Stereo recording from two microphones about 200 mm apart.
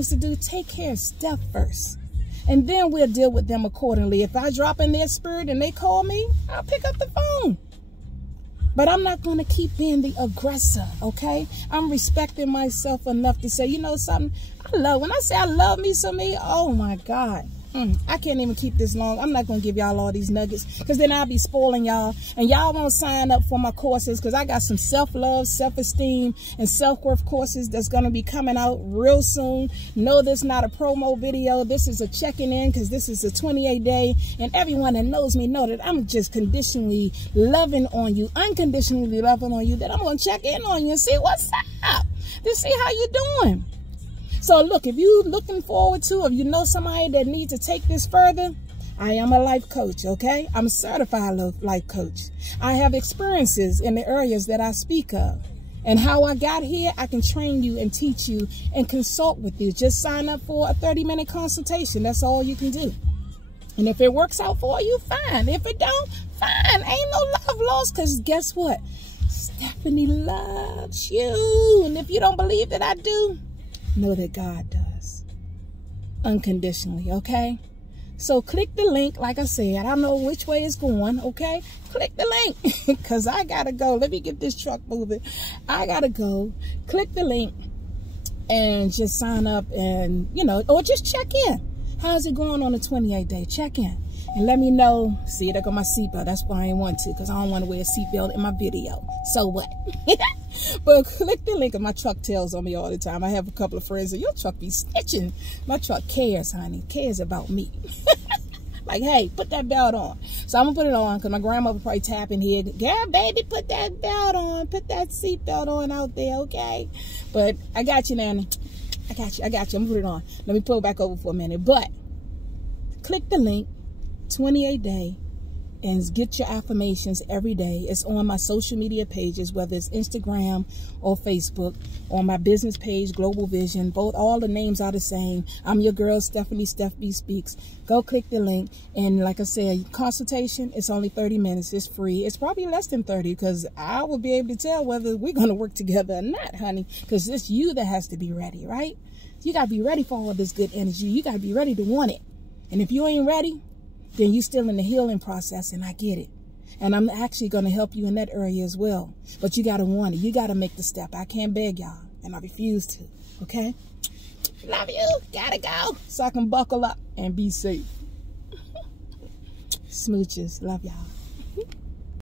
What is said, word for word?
to do, take care of Steph first. And then we'll deal with them accordingly. If I drop in their spirit and they call me, I'll pick up the phone. But I'm not going to keep being the aggressor, okay? I'm respecting myself enough to say, you know something? I love, when I say I love me some me, oh my God. Mm, I can't even keep this long. I'm not going to give y'all all these nuggets because then I'll be spoiling y'all. And y'all won't sign up for my courses because I got some self-love, self-esteem, and self-worth courses that's going to be coming out real soon. No, this is not a promo video. This is a checking in because this is a twenty-eight day. And everyone that knows me know that I'm just conditionally loving on you, unconditionally loving on you, that I'm going to check in on you and see what's up, to see how you doing. So look, if you're looking forward to, if you know somebody that needs to take this further, I am a life coach, okay? I'm a certified life coach. I have experiences in the areas that I speak of. And how I got here, I can train you and teach you and consult with you. Just sign up for a thirty minute consultation. That's all you can do. And if it works out for you, fine. If it don't, fine. Ain't no love lost, because guess what? Stephanie loves you. And if you don't believe that I do, know that God does unconditionally, okay? So click the link. Like I said, I don't know which way it's going, okay? Click the link because I gotta go. Let me get this truck moving. I gotta go. Click the link and just sign up, and you know, or just check in. How's it going on the twenty-eighth day? Check in and let me know. See, there go my seatbelt. That's why I didn't want to, because I don't want to wear a seatbelt in my video. So what? But click the link. My truck tells on me all the time. I have a couple of friends that your truck be snitching. My truck cares, honey. Cares about me. Like, hey, put that belt on. So I'm going to put it on because my grandmother probably tapping here. Yeah, baby, put that belt on. Put that seatbelt on out there, okay? But I got you, Nanny. I got you. I got you. I'm going to put it on. Let me pull it back over for a minute. But click the link, twenty-eight day. And get your affirmations every day. It's on my social media pages, whether it's Instagram or Facebook, on my business page, Global Vision. Both, all the names are the same. I'm your girl, Stephanie, Steph B Speaks. Go click the link. And like I said, consultation, it's only thirty minutes. It's free. It's probably less than thirty because I will be able to tell whether we're going to work together or not, honey, because it's you that has to be ready, right? You got to be ready for all this good energy. You got to be ready to want it. And if you ain't ready, then you're still in the healing process, and I get it. And I'm actually going to help you in that area as well. But you got to want it. You got to make the step. I can't beg y'all, and I refuse to, okay? Love you. Gotta go so I can buckle up and be safe. Smooches. Love y'all.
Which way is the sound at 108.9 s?
15° left (ahead or behind).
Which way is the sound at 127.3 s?
15° left (ahead or behind).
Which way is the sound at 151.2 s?
10° left (ahead or behind).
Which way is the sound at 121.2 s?
15° left (ahead or behind).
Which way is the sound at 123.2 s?
15° left (ahead or behind).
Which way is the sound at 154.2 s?
15° left (ahead or behind).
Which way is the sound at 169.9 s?
15° left (ahead or behind).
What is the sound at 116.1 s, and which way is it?
Speech, 15° left (ahead or behind).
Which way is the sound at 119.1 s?
15° left (ahead or behind).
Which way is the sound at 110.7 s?
15° left (ahead or behind).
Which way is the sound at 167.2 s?
15° left (ahead or behind).